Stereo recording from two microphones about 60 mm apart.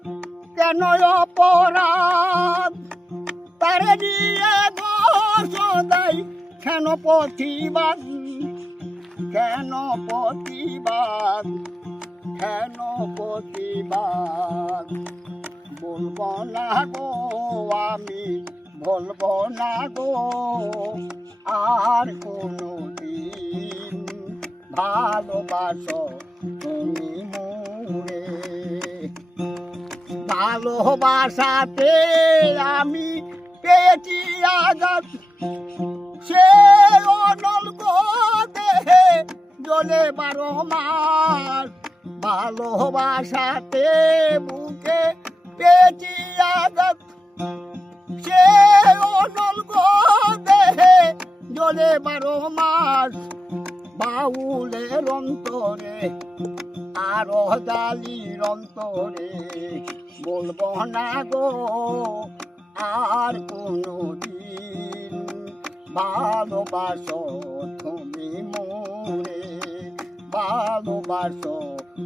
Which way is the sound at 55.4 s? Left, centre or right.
Centre.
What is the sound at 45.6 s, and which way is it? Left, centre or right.
Music, centre.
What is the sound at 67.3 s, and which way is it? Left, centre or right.
Music, centre.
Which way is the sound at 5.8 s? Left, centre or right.
Right.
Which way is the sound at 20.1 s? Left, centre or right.
Centre.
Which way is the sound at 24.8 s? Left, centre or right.
Centre.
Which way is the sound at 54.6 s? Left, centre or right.
Centre.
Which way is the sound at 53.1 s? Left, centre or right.
Right.